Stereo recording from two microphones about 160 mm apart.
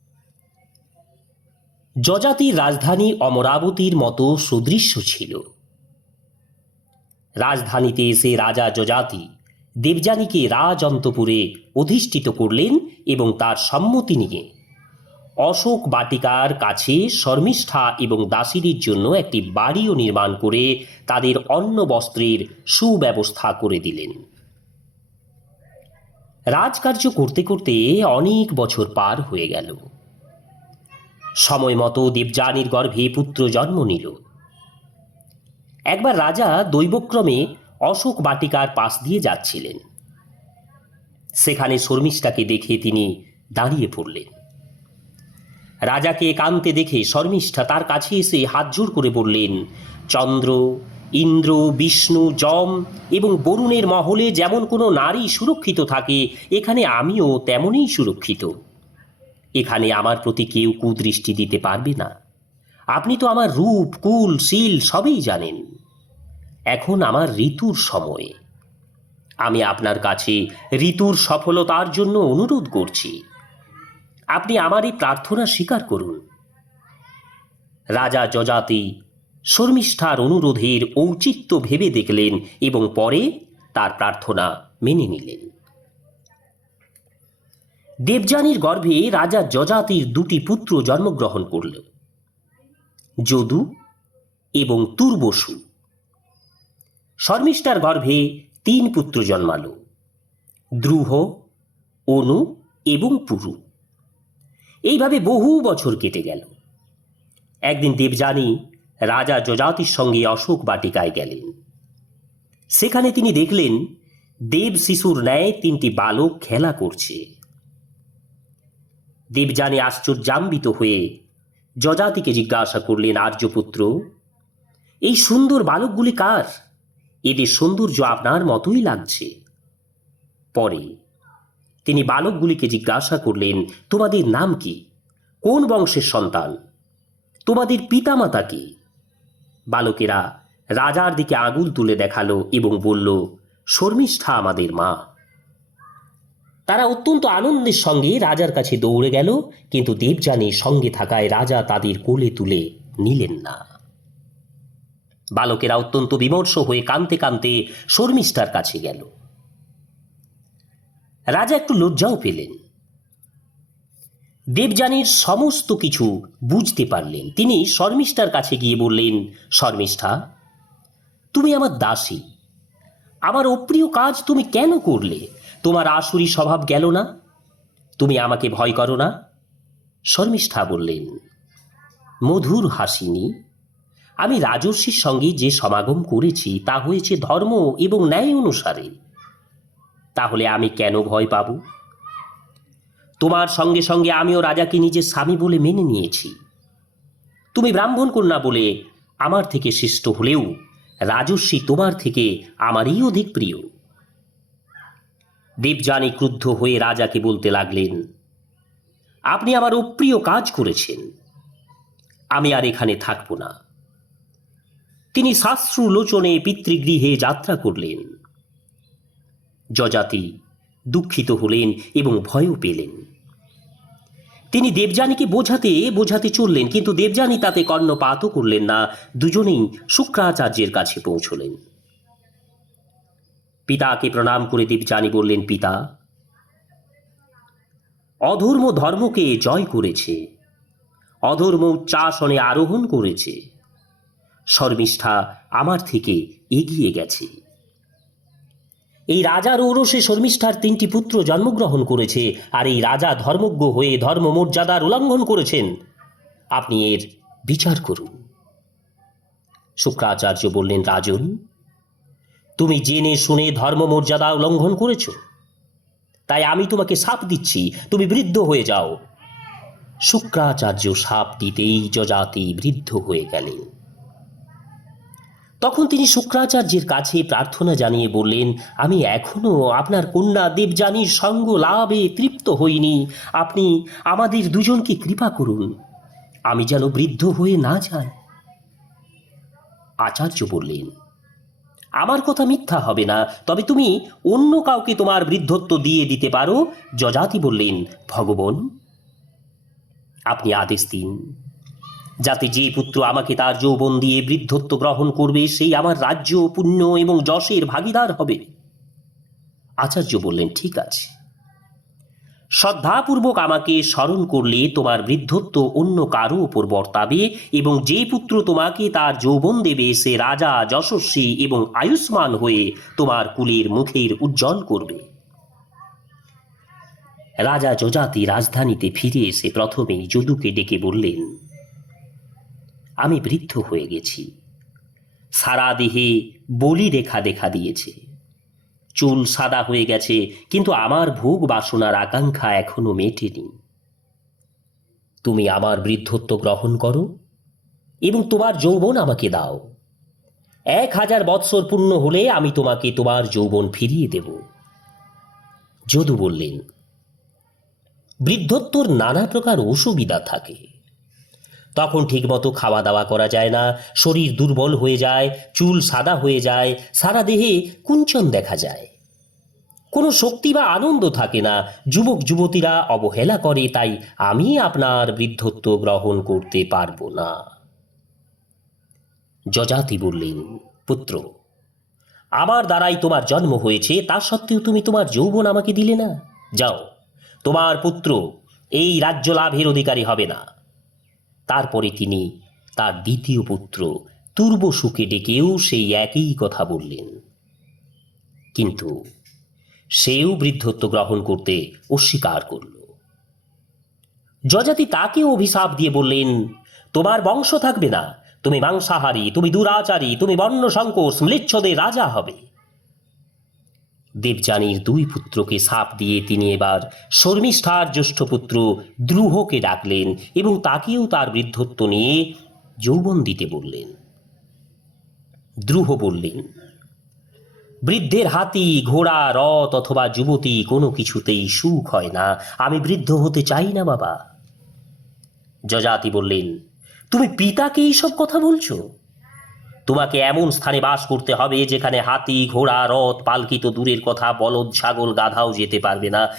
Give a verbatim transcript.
যযাতির রাজধানী অমরাবতীর মতো সুদৃশ্য ছিল। রাজধানীতে এসে রাজা যযাতি দেবযানীকে রাজ অন্তপুরে অধিষ্ঠিত করলেন এবং তার সম্মতি নিয়ে অশোক বাটিকার কাছে শর্মিষ্ঠা এবং দাসীদের জন্য একটি বাড়িও নির্মাণ করে তাদের অন্ন বস্ত্রের সুব্যবস্থা করে দিলেন। রাজকার্য করতে করতে অনেক বছর পার হয়ে গেল। সময় মতো দেবযানীর গর্ভে পুত্র জন্ম নিল। একবার রাজা দৈবক্রমে অশোক বাটিকার পাশ দিয়ে যাচ্ছিলেন। সেখানে শর্মিষ্ঠাকে দেখে তিনি দাঁড়িয়ে পড়লেন। রাজাকে একান্তে দেখে শর্মিষ্ঠা তার কাছে এসে হাত জোড় করে বললেন, চন্দ্র, ইন্দ্র, বিষ্ণু, যম এবং বরুণের মহলে যেমন কোনো নারী সুরক্ষিত থাকে, এখানে আমিও তেমনই সুরক্ষিত। এখানে আমার প্রতি কেউ কুদৃষ্টি দিতে পারবে না। আপনি তো আমার রূপ, কুল, শীল সবই জানেন। এখন আমার ঋতুর সময়। আমি আপনার কাছে ঋতুর সফলতার জন্য অনুরোধ করছি। আপনি আমার এই প্রার্থনা স্বীকার করুন। রাজা যযাতি শর্মিষ্ঠার অনুরোধের ঔচিত্য ভেবে দেখলেন এবং পরে তার প্রার্থনা মেনে নিলেন। দেবযানীর গর্ভে রাজা যযাতির দুটি পুত্র জন্মগ্রহণ করল, যদু এবং তুর্বসু। শর্মিষ্ঠার গর্ভে তিন পুত্র জন্মাল, দ্রুহ, অনু এবং পুরু। এইভাবে বহু বছর কেটে গেল। একদিন দেবযানী রাজা যযাতির সঙ্গে অশোক বাটিকায় গেলেন। সেখানে তিনি দেখলেন দেব শিশুর ন্যায় তিনটি বালক খেলা করছে। দেবযানী আশ্চর্যান্বিত হয়ে যযাতিকে জিজ্ঞাসা করলেন, আর্যপুত্র, এই সুন্দর বালকগুলি কার? এদের সৌন্দর্য আপনার মতোই লাগছে। পরে তিনি বালকগুলিকে জিজ্ঞাসা করলেন, তোমাদের নাম কি? কোন বংশের সন্তান? তোমাদের পিতামাতা কি? বালকেরা রাজার দিকে আঙুল তুলে দেখালো এবং বলল, শর্মিষ্ঠা আমাদের মা। তারা অত্যন্ত আনন্দের সঙ্গে রাজার কাছে দৌড়ে গেল, কিন্তু দেবযানী সঙ্গে থাকায় রাজা তাদের কোলে তুলে নিলেন না। বালকেরা অত্যন্ত বিমর্ষ হয়ে কাঁদতে কাঁদতে শর্মিষ্ঠার কাছে গেল। রাজা একটু লজ্জাও পেলেন। দেবযানীর সমস্ত কিছু বুঝতে পারলেন। তিনি শর্মিষ্ঠার কাছে গিয়ে বললেন, শর্মিষ্ঠা, তুমি আমার দাসী। আমার অপ্রিয় কাজ তুমি কেন করলে? তোমার আসুরি স্বভাব গেল না? তুমি আমাকে ভয় করো না? শর্মিষ্ঠা বললেন, মধুর হাসিনী, আমি রাজর্ষির সঙ্গে যে সমাগম করেছি তা হয়েছে ধর্ম এবং ন্যায় অনুসারে। তাহলে আমি কেন ভয় পাব? তোমার সঙ্গে সঙ্গে আমিও রাজাকে নিজের স্বামী বলে মেনে নিয়েছি। তুমি ব্রাহ্মণ কন্যা বলে আমার থেকে শ্রেষ্ঠ হলেও রাজর্ষি তোমার থেকে আমারই অধিক প্রিয়। দেবযানী ক্রুদ্ধ হয়ে রাজাকে বলতে লাগলেন, আপনি আমার অপ্রিয় কাজ করেছেন। আমি আর এখানে থাকব না। তিনি শাস্ত্রু লোচনে পিতৃগৃহে যাত্রা করলেন। যযাতি দুঃখিত হলেন এবং ভয়ও পেলেন। তিনি দেবযানীকে বোঝাতে বোঝাতে চললেন, কিন্তু দেবযানী তাতে কর্ণপাতও করলেন না। দুজনেই শুক্রাচার্যের কাছে পৌঁছলেন। পিতাকে প্রণাম করে দেবযানী বললেন, পিতা, অধর্ম ধর্মকে জয় করেছে, অধর্ম উচ্চাসনে আরোহণ করেছে। শর্মিষ্ঠা আমার থেকে এগিয়ে গেছে। এই রাজার ঔরসে শর্মিষ্ঠার তিনটি পুত্র জন্মগ্রহণ করেছে, আর এই রাজা ধর্মজ্ঞ হয়ে ধর্মমর্যাদার উল্লঙ্ঘন করেছেন। আপনি এর বিচার করুন। শুক্রাচার্য বললেন, রাজন, তুমি জেনে শুনে ধর্মমর্যাদা উল্লঙ্ঘন করেছ, তাই আমি তোমাকে শাপ দিচ্ছি, তুমি বৃদ্ধ হয়ে যাও। শুক্রাচার্য শাপ দিতেই যযাতি বৃদ্ধ হয়ে গেলেন। তখন তিনি শুক্রাচার্যের কাছে প্রার্থনা জানিয়ে বললেন, আমি এখনো আপনার কন্যা দেবযানীর সঙ্গ লাভে তৃপ্ত হইনি। আপনি আমাদের দুজনকে কৃপা করুন, আমি যেন বৃদ্ধ হয়ে না যাই। আচার্য বললেন, আমার কথা মিথ্যা হবে না, তবে তুমি অন্য কাউকে তোমার বৃদ্ধত্ব দিয়ে দিতে পারো। যযাতি বললেন, ভগবান, আপনি আদেশ দিন, যাতে যে পুত্র আমাকে তার যৌবন দিয়ে বৃদ্ধত্ব গ্রহণ করবে সেই আমার রাজ্য, পুণ্য এবং যশের ভাগীদার হবে। আচার্য বললেন, ঠিক আছে, শ্রদ্ধাপূর্বক আমাকে স্মরণ করলে তোমার বৃদ্ধত্ব অন্য কারো ওপর বর্তাবে, এবং যে পুত্র তোমাকে তার যৌবন দেবে সে রাজা, যশস্বী এবং আয়ুষ্মান হয়ে তোমার কুলের মুখের উজ্জ্বল করবে। রাজা যযাতি রাজধানীতে ফিরে এসে প্রথমেই যদুকে ডেকে বললেন, আমি বৃদ্ধ হয়ে গেছি, সারা দেহে বলি রেখা দেখা দিয়েছে, চুল সাদা হয়ে গেছে, কিন্তু আমার ভোগ বাসনার আকাঙ্ক্ষা এখনো মেটেনি। তুমি আমার বৃদ্ধত্ব গ্রহণ করো এবং তোমার যৌবন আমাকে দাও। এক হাজার বৎসর পূর্ণ হলে আমি তোমাকে তোমার যৌবন ফিরিয়ে দেব। যদু বললেন, বৃদ্ধত্বর নানা প্রকার অসুবিধা থাকে, তখন ঠিকমতো খাওয়া দাওয়া করা যায় না, শরীর দুর্বল হয়ে যায়, চুল সাদা হয়ে যায়, সারা দেহে কুঞ্চন দেখা যায়, কোনো শক্তি বা আনন্দ থাকে না, যুবক যুবতীরা অবহেলা করে, তাই আমি আপনার বৃদ্ধত্ব গ্রহণ করতে পারবো না। যযাতি বললেন, পুত্র, আমার দ্বারাই তোমার জন্ম হয়েছে, তা সত্ত্বেও তুমি তোমার যৌবন আমাকে দিলে না। যাও, তোমার পুত্র এই রাজ্য লাভের অধিকারী হবে না। তারপরে তিনি তার দ্বিতীয় পুত্র তুর্বশুকে ডেকেও সেই একই কথা বললেন, কিন্তু সেও বৃদ্ধত্ব গ্রহণ করতে অস্বীকার করল। যযাতি তাকে অভিশাপ দিয়ে বললেন, তোমার বংশ থাকবে না, তুমি মাংসাহারী, তুমি দুরাচারী, তুমি বর্ণ সংকোচ, ম্লেচ্ছদের রাজা হবে। দেবযানীর দুই পুত্রকে শাপ দিয়ে তিনি এবার শর্মিষ্ঠার জ্যেষ্ঠ পুত্র দ্রুহকে ডাকলেন এবং তাকেও তার বৃদ্ধত্ব নিয়ে যৌবন দিতে বললেন। দ্রুহ বললেন, বৃদ্ধের হাতি, ঘোড়া, রথ অথবা যুবতী কোনো কিছুতেই সুখ হয় না, আমি বৃদ্ধ হতে চাই না বাবা। যযাতি বললেন, তুমি পিতাকে এইসব কথা বলছো? তোমাকে এমন স্থানে বাস করতে হবে যেখানে হাতি, ঘোড়া, রথ, পালকি তো দূরের কথা, বলদ, ছাগল, গাধাও যেতে পারবে না।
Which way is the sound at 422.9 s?
30° left (ahead or behind).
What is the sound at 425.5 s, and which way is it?
Speech, 30° left (ahead or behind).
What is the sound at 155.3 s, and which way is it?
Speech, 10° left (ahead or behind).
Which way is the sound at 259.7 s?
25° left (ahead or behind).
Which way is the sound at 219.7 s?
15° left (ahead or behind).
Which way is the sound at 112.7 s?
20° left (ahead or behind).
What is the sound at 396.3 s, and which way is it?
Speech, 30° left (ahead or behind).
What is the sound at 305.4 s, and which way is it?
Speech, 20° left (ahead or behind).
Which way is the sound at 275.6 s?
20° left (ahead or behind).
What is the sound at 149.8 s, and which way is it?
Speech, 70° left (ahead or behind).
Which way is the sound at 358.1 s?
25° left (ahead or behind).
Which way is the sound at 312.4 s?
15° left (ahead or behind).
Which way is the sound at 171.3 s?
20° left (ahead or behind).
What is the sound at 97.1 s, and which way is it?
A man's voice, 15° left (ahead or behind).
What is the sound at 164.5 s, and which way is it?
A man's voice, 10° left (ahead or behind).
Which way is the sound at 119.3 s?
15° left (ahead or behind).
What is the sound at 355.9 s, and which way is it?
Speech, 35° left (ahead or behind).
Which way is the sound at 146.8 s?
90° left.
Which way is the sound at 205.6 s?
15° left (ahead or behind).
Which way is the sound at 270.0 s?
20° left (ahead or behind).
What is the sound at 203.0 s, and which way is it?
A man's voice, 15° left (ahead or behind).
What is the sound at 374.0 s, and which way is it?
A man's voice, 20° left (ahead or behind).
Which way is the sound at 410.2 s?
25° left (ahead or behind).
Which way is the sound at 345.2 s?
40° left (ahead or behind).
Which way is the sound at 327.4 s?
35° left (ahead or behind).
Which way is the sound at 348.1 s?
30° left (ahead or behind).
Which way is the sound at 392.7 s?
30° left (ahead or behind).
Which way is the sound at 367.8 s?
30° left (ahead or behind).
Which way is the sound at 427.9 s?
25° left (ahead or behind).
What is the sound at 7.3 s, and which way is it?
Speech, 20° left (ahead or behind).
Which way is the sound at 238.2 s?
15° left (ahead or behind).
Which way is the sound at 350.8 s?
25° left (ahead or behind).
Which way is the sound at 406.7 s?
25° left (ahead or behind).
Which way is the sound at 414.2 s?
30° left (ahead or behind).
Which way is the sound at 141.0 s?
15° left (ahead or behind).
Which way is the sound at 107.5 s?
10° left (ahead or behind).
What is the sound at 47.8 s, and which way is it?
A man's voice, 25° left (ahead or behind).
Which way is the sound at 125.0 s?
15° left (ahead or behind).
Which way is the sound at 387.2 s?
25° left (ahead or behind).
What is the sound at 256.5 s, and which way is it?
Speech, 20° left (ahead or behind).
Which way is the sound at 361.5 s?
30° left (ahead or behind).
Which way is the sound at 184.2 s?
20° left (ahead or behind).